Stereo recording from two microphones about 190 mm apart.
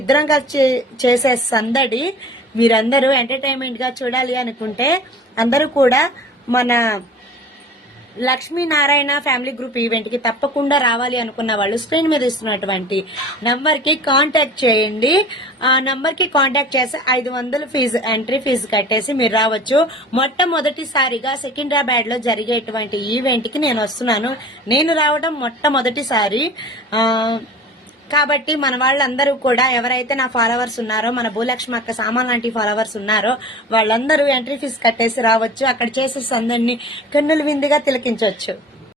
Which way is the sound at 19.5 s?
25° left (ahead or behind).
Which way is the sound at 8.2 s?
15° left (ahead or behind).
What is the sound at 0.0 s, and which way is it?
A woman's voice, 20° left (ahead or behind).